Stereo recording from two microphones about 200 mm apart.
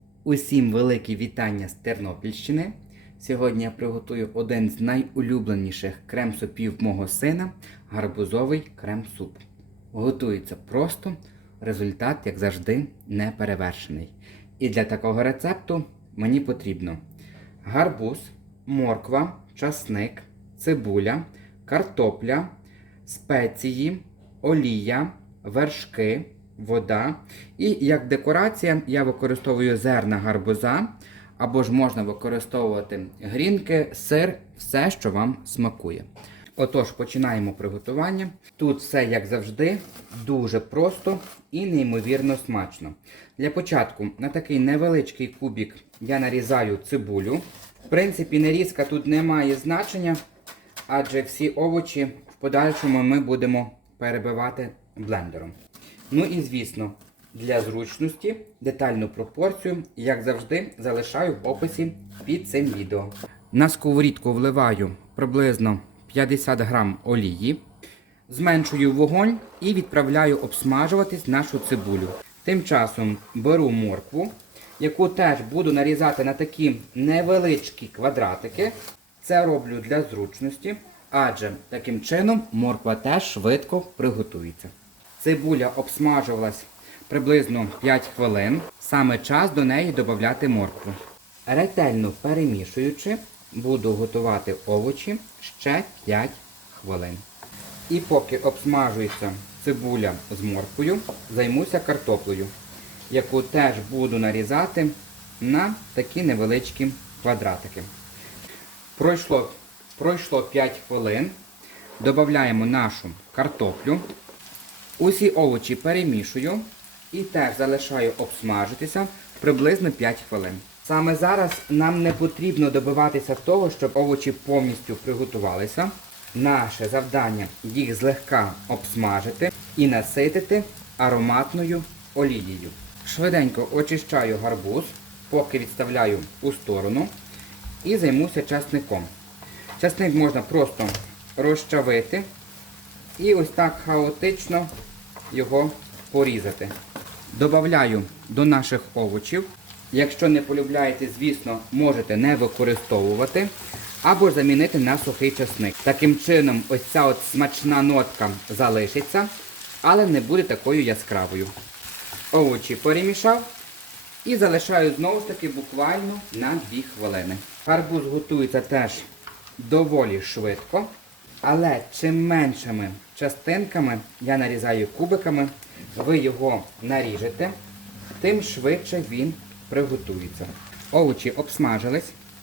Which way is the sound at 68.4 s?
60° right (ahead or behind).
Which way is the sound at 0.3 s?
60° right (ahead or behind).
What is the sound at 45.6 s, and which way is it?
A man's voice, 60° right (ahead or behind).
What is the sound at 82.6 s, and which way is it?
Speech, 35° right (ahead or behind).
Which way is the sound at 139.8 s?
60° right (ahead or behind).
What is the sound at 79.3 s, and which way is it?
Speech, 60° right (ahead or behind).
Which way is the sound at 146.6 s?
55° right (ahead or behind).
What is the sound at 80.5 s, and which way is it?
Speech, 50° right (ahead or behind).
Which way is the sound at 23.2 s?
65° right (ahead or behind).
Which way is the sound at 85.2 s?
60° right (ahead or behind).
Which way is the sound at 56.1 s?
55° right (ahead or behind).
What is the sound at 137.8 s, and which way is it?
Speech, 60° right (ahead or behind).